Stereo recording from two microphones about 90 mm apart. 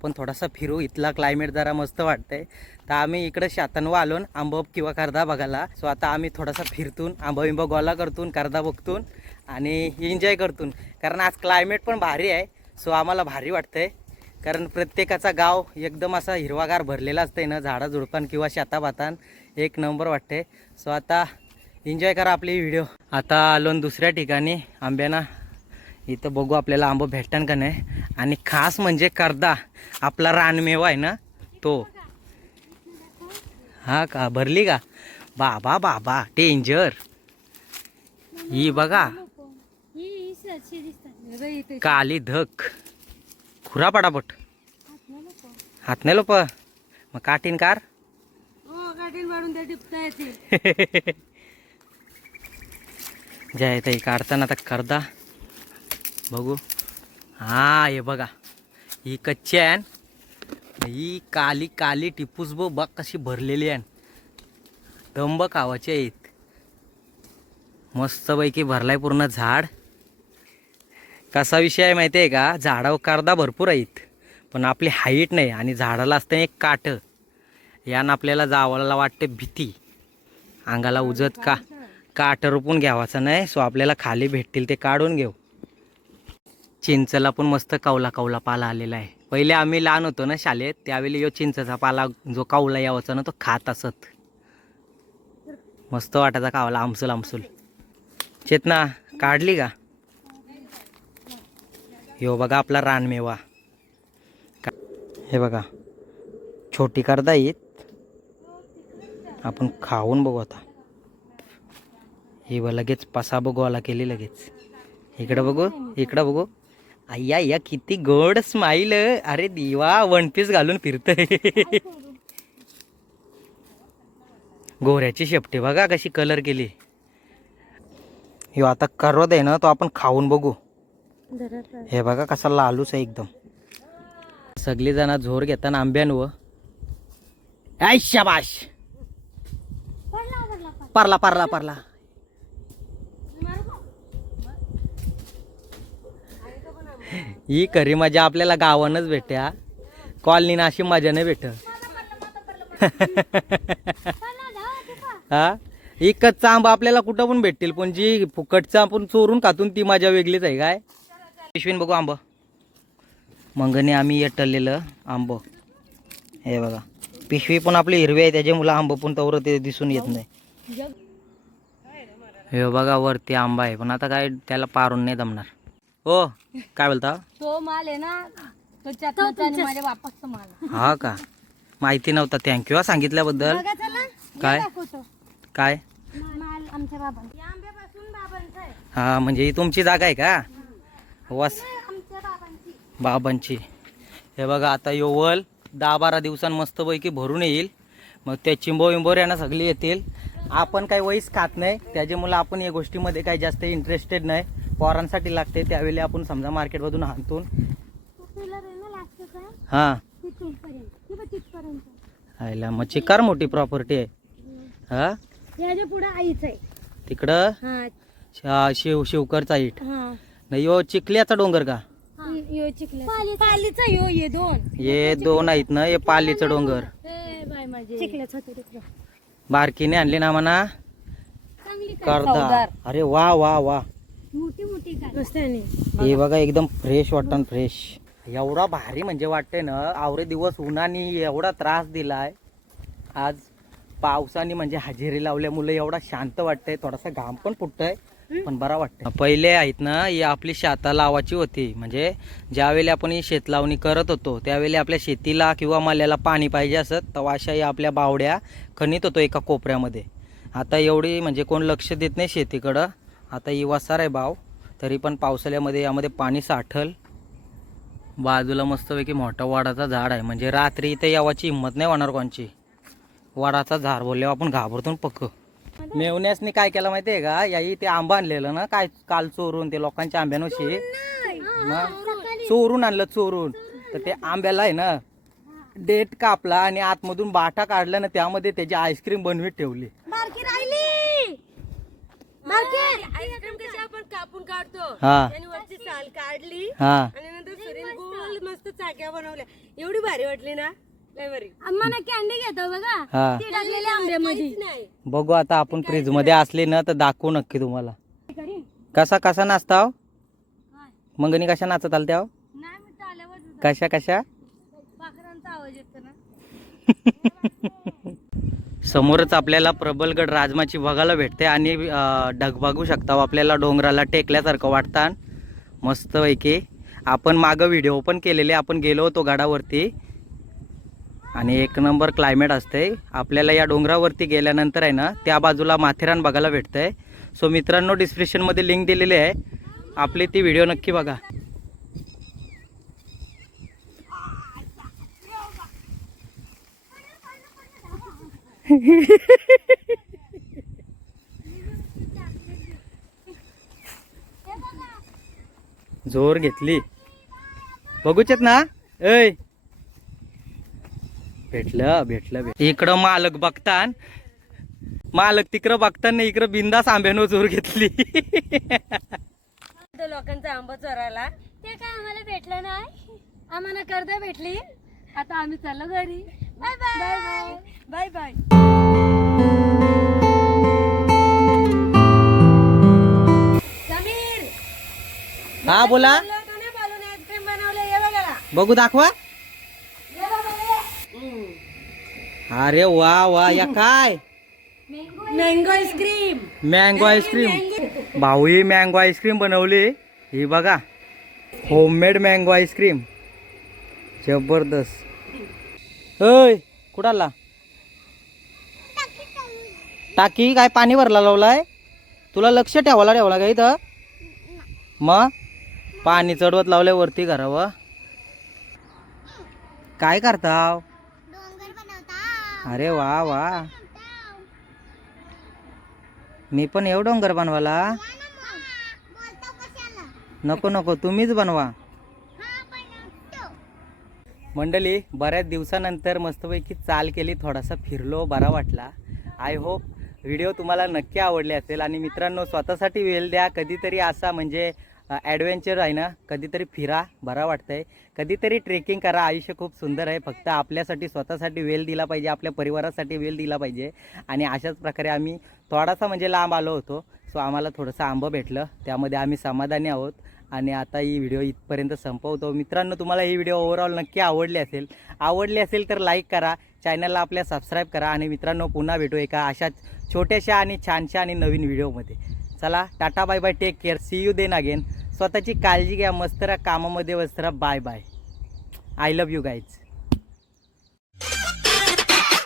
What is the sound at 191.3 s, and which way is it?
Speech, 45° right (ahead or behind).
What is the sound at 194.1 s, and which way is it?
Speech, centre (ahead or behind).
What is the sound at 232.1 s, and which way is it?
Speech, 15° right (ahead or behind).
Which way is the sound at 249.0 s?
15° right (ahead or behind).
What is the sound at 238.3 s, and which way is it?
Speech, 40° right (ahead or behind).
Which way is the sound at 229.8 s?
15° right (ahead or behind).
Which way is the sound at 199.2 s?
30° right (ahead or behind).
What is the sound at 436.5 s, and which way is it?
Speech, 30° right (ahead or behind).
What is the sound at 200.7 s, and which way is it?
Speech, 30° right (ahead or behind).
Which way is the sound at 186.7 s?
50° right (ahead or behind).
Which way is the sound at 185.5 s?
25° right (ahead or behind).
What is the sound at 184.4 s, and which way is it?
Speech, 10° right (ahead or behind).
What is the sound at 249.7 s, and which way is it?
Speech, 5° right (ahead or behind).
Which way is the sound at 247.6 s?
40° right (ahead or behind).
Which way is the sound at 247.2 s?
50° right (ahead or behind).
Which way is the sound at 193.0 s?
10° right (ahead or behind).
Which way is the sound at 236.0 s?
20° right (ahead or behind).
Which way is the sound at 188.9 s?
10° right (ahead or behind).